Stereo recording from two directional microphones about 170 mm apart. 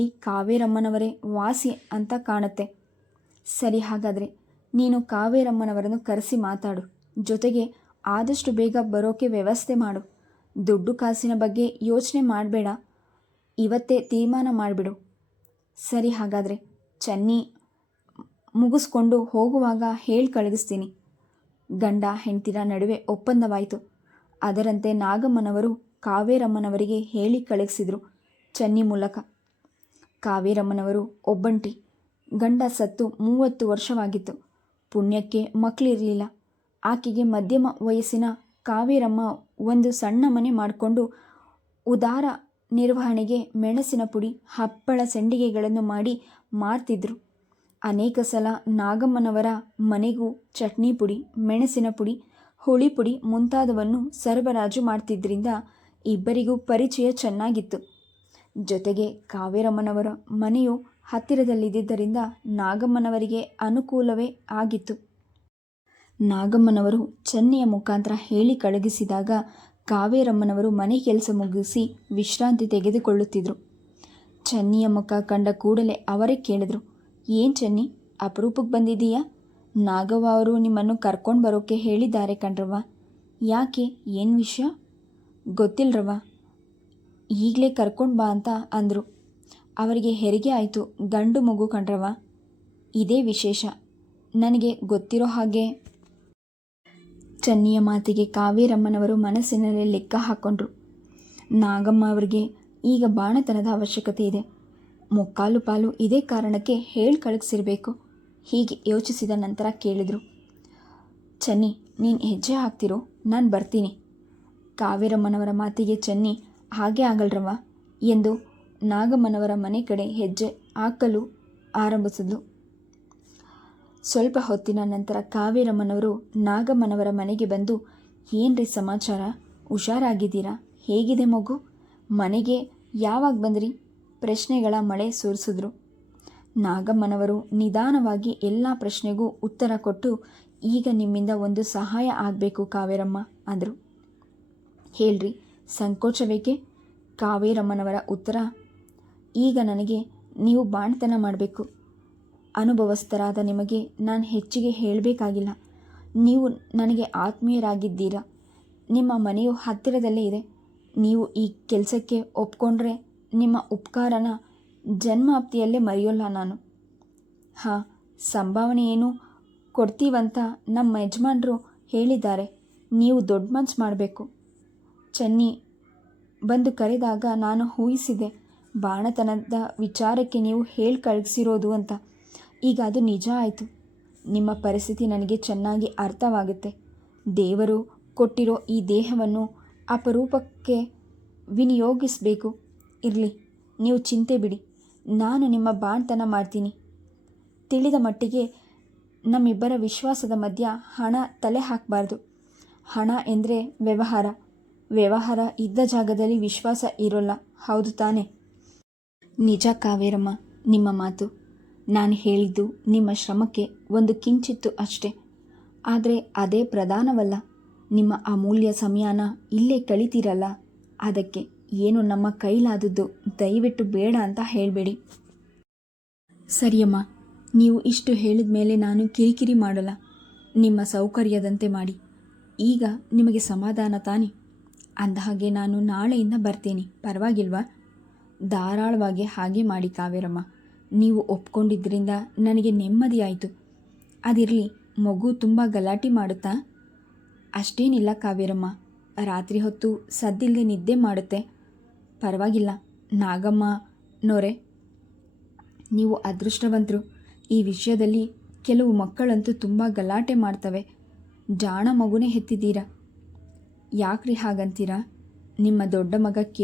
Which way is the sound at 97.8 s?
Centre (ahead or behind).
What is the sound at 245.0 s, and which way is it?
A woman's voice, 10° left (ahead or behind).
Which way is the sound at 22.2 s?
5° right (ahead or behind).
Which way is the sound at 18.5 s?
Centre (ahead or behind).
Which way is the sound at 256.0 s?
15° left (ahead or behind).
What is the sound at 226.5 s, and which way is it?
A woman's voice, 10° left (ahead or behind).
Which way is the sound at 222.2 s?
10° right (ahead or behind).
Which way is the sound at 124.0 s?
Centre (ahead or behind).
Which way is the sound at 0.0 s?
5° right (ahead or behind).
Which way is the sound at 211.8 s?
10° right (ahead or behind).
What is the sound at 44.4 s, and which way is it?
A woman's voice, centre (ahead or behind).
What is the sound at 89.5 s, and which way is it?
A woman's voice, centre (ahead or behind).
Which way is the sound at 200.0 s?
10° right (ahead or behind).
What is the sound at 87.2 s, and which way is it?
A woman's voice, centre (ahead or behind).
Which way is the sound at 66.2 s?
5° left (ahead or behind).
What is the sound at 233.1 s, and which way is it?
A woman's voice, 10° left (ahead or behind).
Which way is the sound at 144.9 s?
10° right (ahead or behind).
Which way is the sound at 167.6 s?
15° right (ahead or behind).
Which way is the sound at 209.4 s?
20° left (ahead or behind).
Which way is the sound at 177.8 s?
10° right (ahead or behind).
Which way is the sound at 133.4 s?
Centre (ahead or behind).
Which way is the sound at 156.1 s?
10° right (ahead or behind).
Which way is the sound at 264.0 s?
10° left (ahead or behind).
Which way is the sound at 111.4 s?
5° right (ahead or behind).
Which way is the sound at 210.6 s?
5° left (ahead or behind).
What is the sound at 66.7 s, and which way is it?
A woman's voice, 5° left (ahead or behind).